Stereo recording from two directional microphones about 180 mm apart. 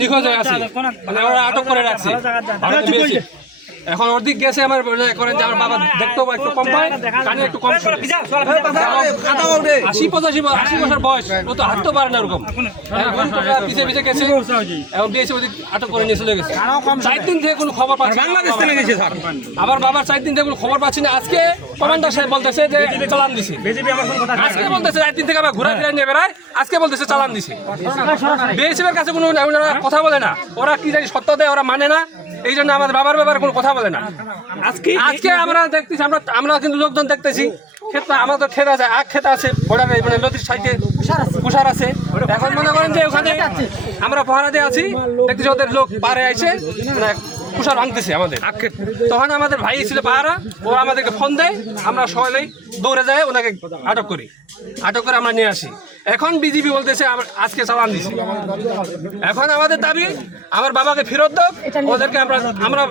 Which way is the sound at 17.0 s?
30° right (ahead or behind).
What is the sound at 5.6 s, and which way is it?
A man's voice, 40° right (ahead or behind).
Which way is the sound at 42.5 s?
10° right (ahead or behind).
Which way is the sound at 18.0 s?
85° right.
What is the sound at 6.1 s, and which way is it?
Speech, 20° right (ahead or behind).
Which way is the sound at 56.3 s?
45° right (ahead or behind).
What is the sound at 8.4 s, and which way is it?
A man's voice, 25° right (ahead or behind).